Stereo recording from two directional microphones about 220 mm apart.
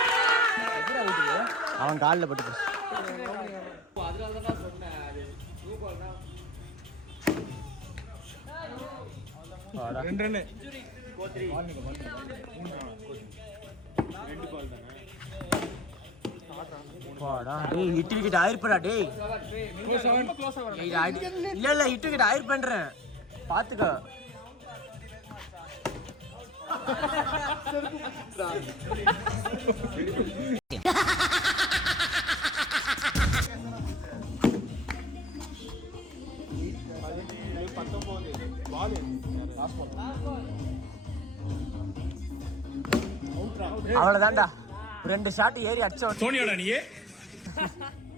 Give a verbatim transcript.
அவன் காலில் பட்டு போச்சு. ரெண்டு ரன்னு ஹிட் விக்கெட் ஆயிருப்பா டேய். இல்ல இல்ல ஹிட் விக்கெட் ஆயிரு பண்றேன் பாத்துக்க. அவ்வளவுதான்டா, ரெண்டு ஷாட் ஏறி அடிச்ச. சோனியோட நீ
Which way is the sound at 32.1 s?
Centre (ahead or behind).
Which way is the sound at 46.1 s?
Centre (ahead or behind).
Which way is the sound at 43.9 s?
15° right (ahead or behind).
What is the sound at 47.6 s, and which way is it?
Music, 40° left (ahead or behind).